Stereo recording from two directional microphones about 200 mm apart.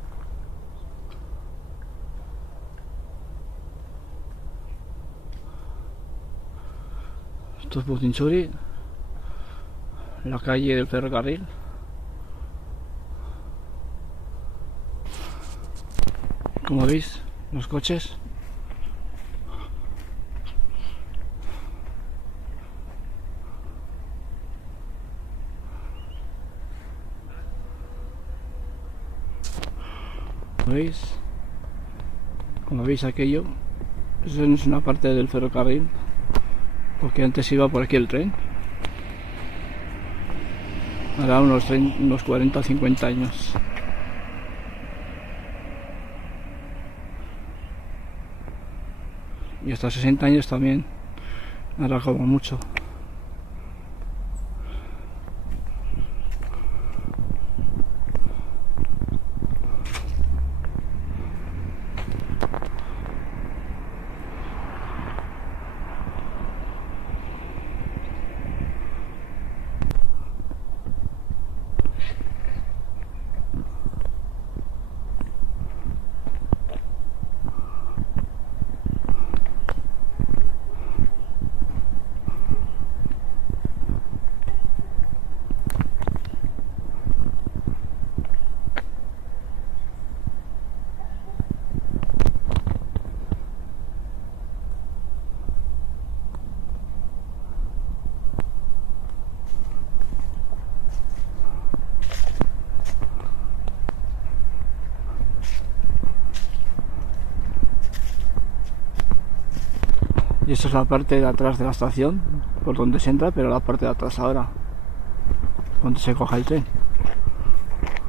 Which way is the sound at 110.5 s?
5° left (ahead or behind).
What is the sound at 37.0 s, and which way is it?
Speech, 5° left (ahead or behind).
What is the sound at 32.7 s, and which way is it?
Speech, 5° left (ahead or behind).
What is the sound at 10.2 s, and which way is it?
A man's voice, 5° left (ahead or behind).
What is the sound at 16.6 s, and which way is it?
Speech, 10° left (ahead or behind).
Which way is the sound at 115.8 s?
5° left (ahead or behind).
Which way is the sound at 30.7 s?
5° left (ahead or behind).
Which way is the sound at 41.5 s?
10° left (ahead or behind).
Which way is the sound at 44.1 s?
10° left (ahead or behind).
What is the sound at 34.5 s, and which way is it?
Speech, 15° left (ahead or behind).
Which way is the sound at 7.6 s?
5° left (ahead or behind).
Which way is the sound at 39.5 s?
45° left (ahead or behind).